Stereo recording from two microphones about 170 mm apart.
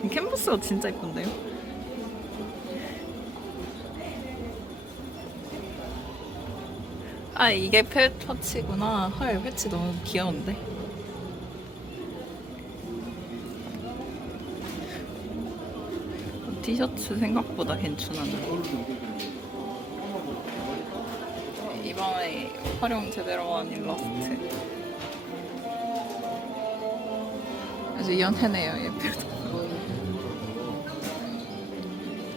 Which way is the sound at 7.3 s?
10° right (ahead or behind).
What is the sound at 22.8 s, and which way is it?
Speech, centre (ahead or behind).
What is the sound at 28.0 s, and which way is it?
Speech, 25° right (ahead or behind).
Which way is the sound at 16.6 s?
5° right (ahead or behind).